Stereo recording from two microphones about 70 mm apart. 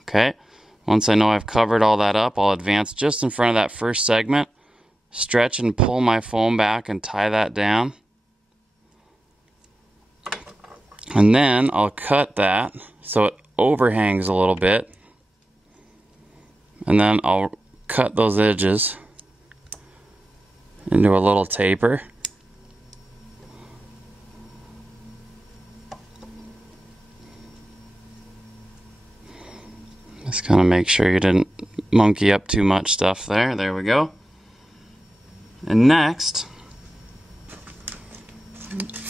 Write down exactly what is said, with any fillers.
Okay, once I know I've covered all that up, I'll advance just in front of that first segment, stretch and pull my foam back and tie that down. And then I'll cut that so it overhangs a little bit. And then I'll cut those edges into a little taper. Just kind of make sure you didn't monkey up too much stuff there. There we go. And next,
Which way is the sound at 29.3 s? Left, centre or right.
Centre.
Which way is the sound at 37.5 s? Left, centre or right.
Right.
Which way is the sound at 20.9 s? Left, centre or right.
Right.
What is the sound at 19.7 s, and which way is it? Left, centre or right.
Tick, centre.